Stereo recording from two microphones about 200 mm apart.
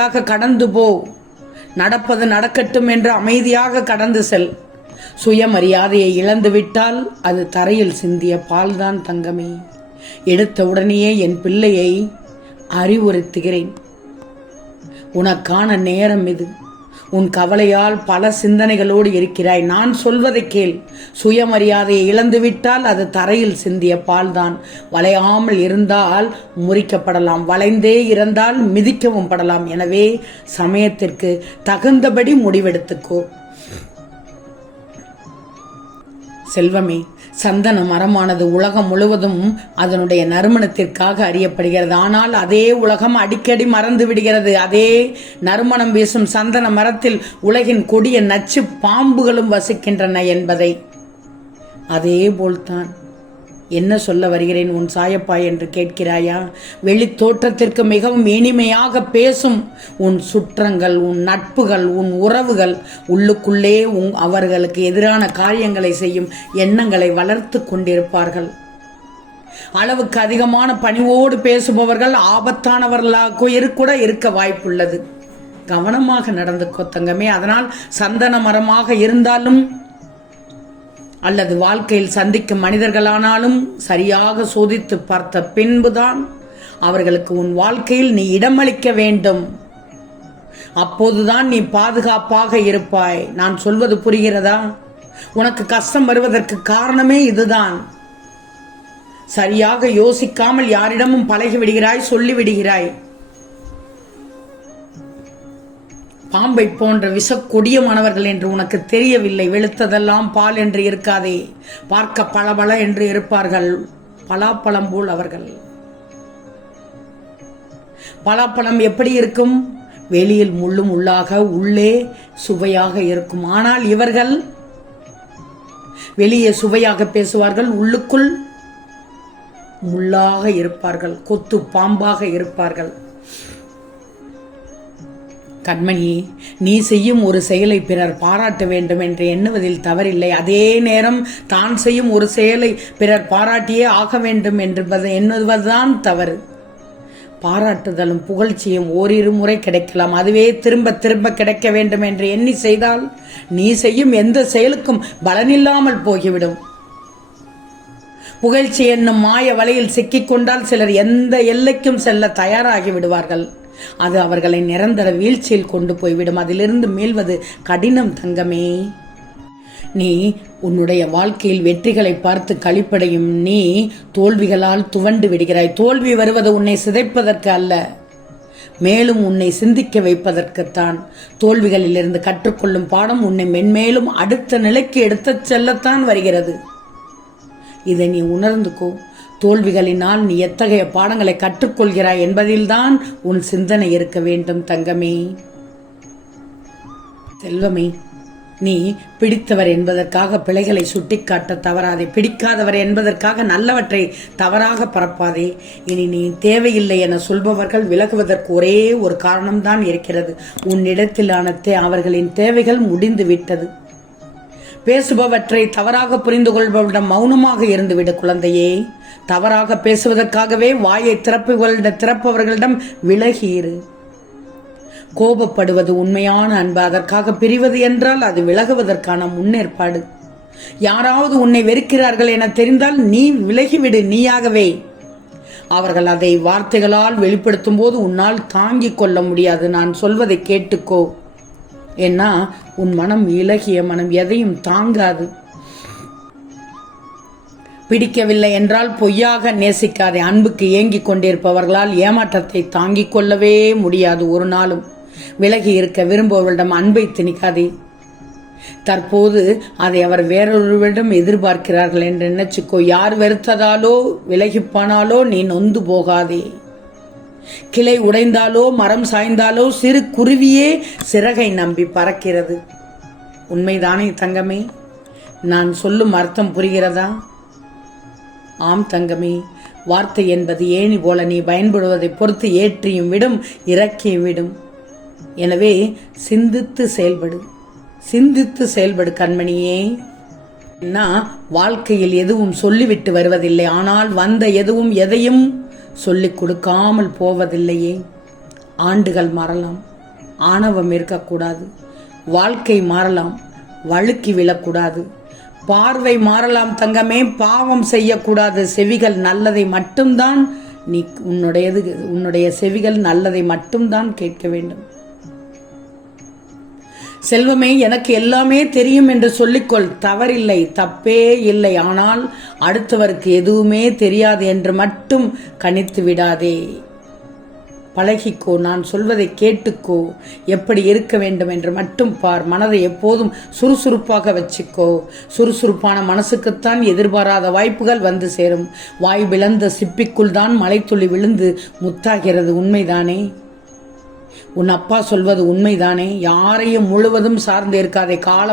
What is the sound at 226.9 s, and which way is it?
A man's voice, 60° right (ahead or behind).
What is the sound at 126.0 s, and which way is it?
Speech, 30° right (ahead or behind).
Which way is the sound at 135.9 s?
30° right (ahead or behind).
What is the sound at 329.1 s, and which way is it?
Speech, 30° right (ahead or behind).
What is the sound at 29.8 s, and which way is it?
Speech, 35° right (ahead or behind).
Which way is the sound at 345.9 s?
30° right (ahead or behind).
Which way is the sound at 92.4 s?
35° right (ahead or behind).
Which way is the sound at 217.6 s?
35° right (ahead or behind).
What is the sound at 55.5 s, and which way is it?
Speech, 35° right (ahead or behind).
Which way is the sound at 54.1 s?
55° right (ahead or behind).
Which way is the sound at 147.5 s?
35° right (ahead or behind).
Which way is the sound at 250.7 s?
30° right (ahead or behind).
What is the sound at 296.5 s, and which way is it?
A woman's voice, 35° right (ahead or behind).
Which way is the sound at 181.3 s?
30° right (ahead or behind).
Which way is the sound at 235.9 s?
35° right (ahead or behind).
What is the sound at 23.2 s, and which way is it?
Speech, 30° right (ahead or behind).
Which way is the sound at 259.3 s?
55° right (ahead or behind).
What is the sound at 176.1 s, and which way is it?
Speech, 55° right (ahead or behind).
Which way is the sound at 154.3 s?
30° right (ahead or behind).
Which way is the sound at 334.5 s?
30° right (ahead or behind).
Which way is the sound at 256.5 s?
30° right (ahead or behind).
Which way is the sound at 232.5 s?
30° right (ahead or behind).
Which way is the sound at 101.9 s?
70° right (ahead or behind).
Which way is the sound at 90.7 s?
35° right (ahead or behind).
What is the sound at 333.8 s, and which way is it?
A woman's voice, 55° right (ahead or behind).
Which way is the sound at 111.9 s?
70° right (ahead or behind).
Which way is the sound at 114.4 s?
35° right (ahead or behind).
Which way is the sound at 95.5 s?
60° right (ahead or behind).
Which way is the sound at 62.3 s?
30° right (ahead or behind).